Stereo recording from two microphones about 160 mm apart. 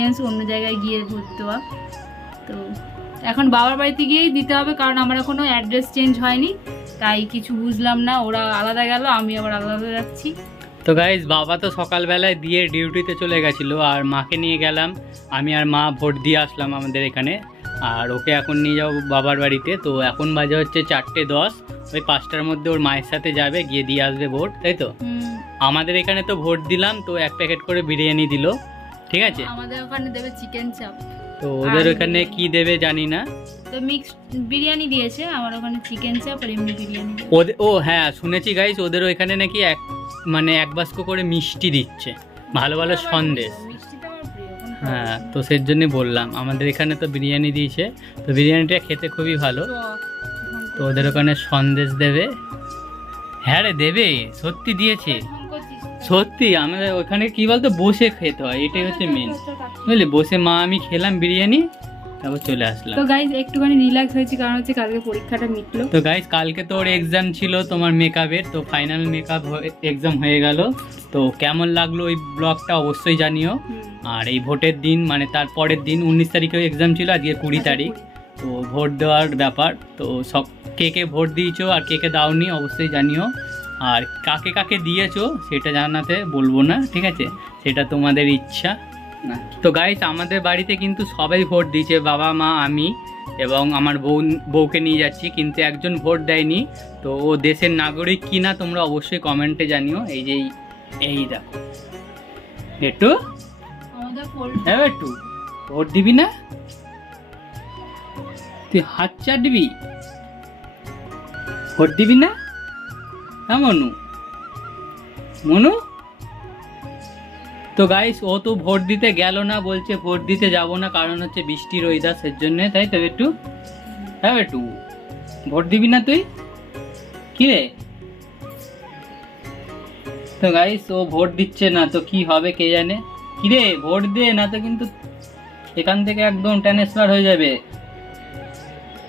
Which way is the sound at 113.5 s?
20° left (ahead or behind).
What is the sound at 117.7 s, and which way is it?
A man's voice, 15° left (ahead or behind).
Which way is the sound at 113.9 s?
Centre (ahead or behind).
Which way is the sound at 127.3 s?
15° left (ahead or behind).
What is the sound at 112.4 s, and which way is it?
Music, centre (ahead or behind).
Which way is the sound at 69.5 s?
5° right (ahead or behind).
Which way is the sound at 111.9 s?
20° left (ahead or behind).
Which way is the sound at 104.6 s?
20° left (ahead or behind).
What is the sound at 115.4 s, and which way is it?
Speech, 20° left (ahead or behind).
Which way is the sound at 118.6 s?
5° left (ahead or behind).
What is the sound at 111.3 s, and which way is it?
Music, centre (ahead or behind).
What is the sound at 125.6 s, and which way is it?
A man's voice, 10° left (ahead or behind).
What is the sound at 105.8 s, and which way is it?
Speech, 20° left (ahead or behind).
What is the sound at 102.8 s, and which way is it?
Speech, 15° left (ahead or behind).